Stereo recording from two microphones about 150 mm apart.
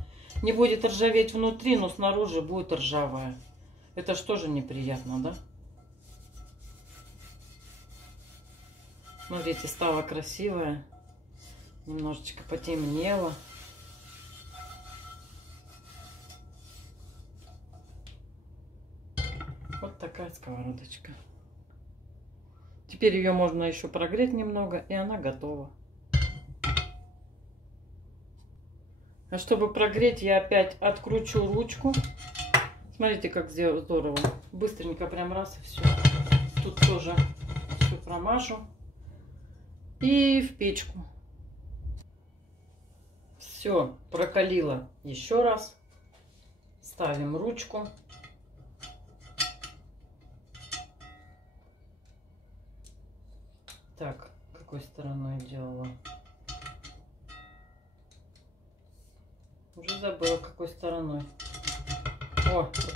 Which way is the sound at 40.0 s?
60° right (ahead or behind).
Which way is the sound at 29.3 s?
65° right (ahead or behind).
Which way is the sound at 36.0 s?
10° right (ahead or behind).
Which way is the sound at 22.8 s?
65° right (ahead or behind).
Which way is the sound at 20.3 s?
60° right (ahead or behind).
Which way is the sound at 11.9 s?
55° right (ahead or behind).